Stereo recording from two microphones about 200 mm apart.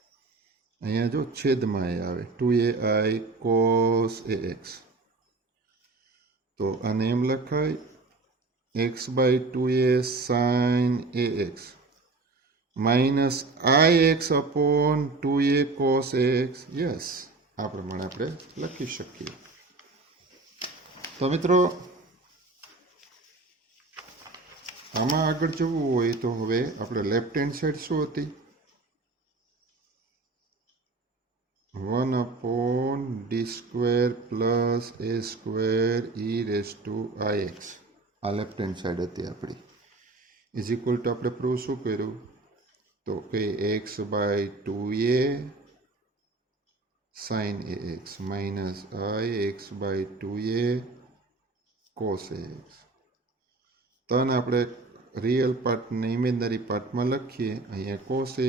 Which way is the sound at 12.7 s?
50° right (ahead or behind).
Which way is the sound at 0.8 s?
50° right (ahead or behind).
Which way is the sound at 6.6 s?
55° right (ahead or behind).